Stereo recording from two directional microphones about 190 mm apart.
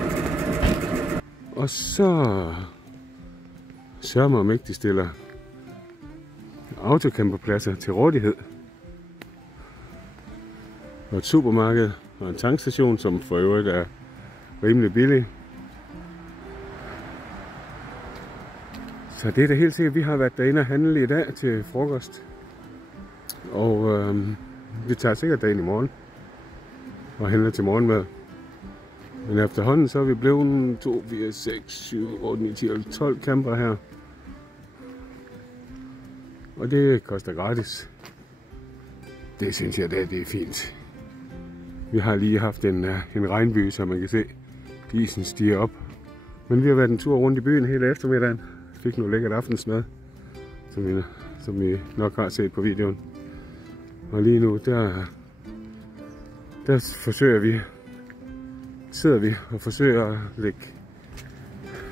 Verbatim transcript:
Og så sørger man om ikke de stiller autocamperpladser til rådighed. Og et supermarked og en tankstation, som for øvrigt er rimelig billig. Så det er da helt sikkert, vi har været derinde og handle i dag til frokost. Og øh, vi tager sikkert dagen i morgen og handler til morgenmad. Men efterhånden så er vi blevet to, fire, seks, syv, otte, ni, ti, elleve, tolv camper her. Og det koster gratis. Det synes jeg, det er, det er fint. Vi har lige haft en, en regnby, så man kan se, isen stiger op. Men vi har været en tur rundt i byen hele eftermiddagen. Fik noget lækkert aftensmad, som vi, som vi nok har set på videoen. Og lige nu, der, der forsøger vi, sidder vi og forsøger at lægge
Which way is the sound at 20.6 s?
15° left (ahead or behind).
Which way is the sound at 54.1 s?
15° left (ahead or behind).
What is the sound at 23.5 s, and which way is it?
Speech, 25° left (ahead or behind).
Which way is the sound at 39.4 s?
15° left (ahead or behind).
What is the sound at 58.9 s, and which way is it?
Speech, 15° left (ahead or behind).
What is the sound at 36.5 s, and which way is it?
Speech, 15° left (ahead or behind).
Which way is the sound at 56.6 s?
15° left (ahead or behind).